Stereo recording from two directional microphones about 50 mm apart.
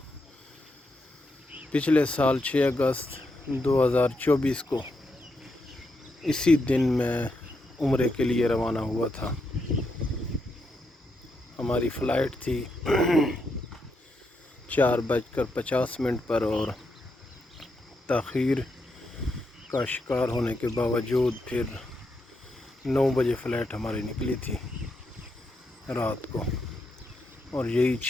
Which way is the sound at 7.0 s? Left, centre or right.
Left.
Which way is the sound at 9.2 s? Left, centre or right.
Left.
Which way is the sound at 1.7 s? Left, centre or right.
Left.